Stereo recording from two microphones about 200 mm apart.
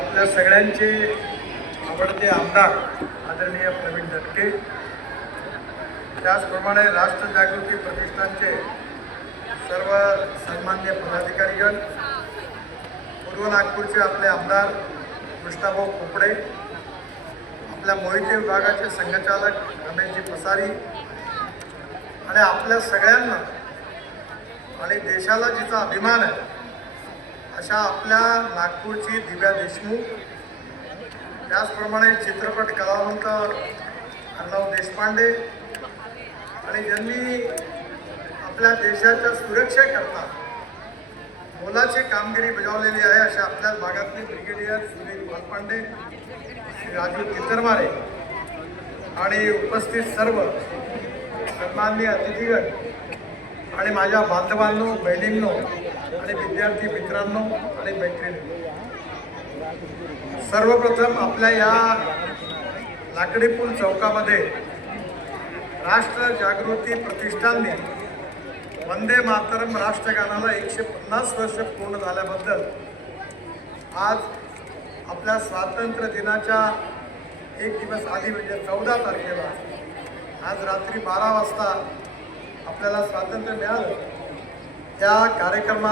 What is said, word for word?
आपल्या सगळ्यांचे आवडते आमदार आदरणीय प्रवीण दटके, त्याचप्रमाणे राष्ट्र जागृती प्रतिष्ठानचे सर्व सन्मान्य पदाधिकारीगण, पूर्व नागपूरचे आपले आमदार कृष्णाभाऊ खोपडे, आपल्या मोहिते विभागाचे संघचालक रमेशजी पसारी आणि आपल्या सगळ्यांना आणि देशाला जिचा अभिमान आहे अशा आपल्या नागपूरची दिव्या देशमुख, त्याचप्रमाणे चित्रपट कलावंत अर्णव देशपांडे आणि ज्यांनी आपल्या देशाच्या सुरक्षेकरता मोलाची कामगिरी बजावलेली आहे अशा आपल्या भागातले ब्रिगेडियर सुनील वालपांडे, श्री राजू कितरमारे आणि उपस्थित सर्व सन्माननीय अतिथीगण आणि माझ्या बांधवांनो, बहिणींनो आणि विद्यार्थी मित्रांनो आणि मैत्रिणींनो, सर्वप्रथम आपल्या या लाकडी पूल चौकामध्ये राष्ट्र जागृती प्रतिष्ठानने वंदे मातरम राष्ट्रगानाला एकशे पन्नास वर्ष पूर्ण झाल्याबद्दल आज आपल्या स्वातंत्र्य दिनाच्या एक दिवस आधी म्हणजे चौदा तारखेला आज रात्री बारा वाजता आपल्याला स्वातंत्र्य मिळालं, त्या कार्यक्रमात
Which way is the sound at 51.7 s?
5° left (ahead or behind).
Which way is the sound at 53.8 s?
5° left (ahead or behind).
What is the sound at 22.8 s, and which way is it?
A man's voice, 20° left (ahead or behind).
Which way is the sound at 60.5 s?
5° left (ahead or behind).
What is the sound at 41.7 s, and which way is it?
A man's voice, 20° left (ahead or behind).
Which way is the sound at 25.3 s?
15° left (ahead or behind).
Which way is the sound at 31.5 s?
20° left (ahead or behind).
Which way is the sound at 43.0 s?
20° left (ahead or behind).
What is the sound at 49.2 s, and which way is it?
A man's voice, 5° left (ahead or behind).